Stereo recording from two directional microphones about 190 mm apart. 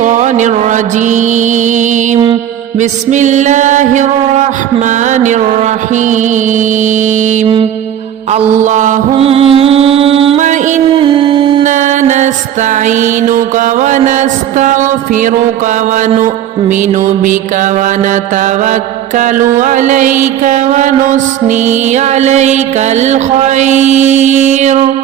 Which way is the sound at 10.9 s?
30° right (ahead or behind).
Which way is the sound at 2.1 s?
25° right (ahead or behind).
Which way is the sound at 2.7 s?
40° right (ahead or behind).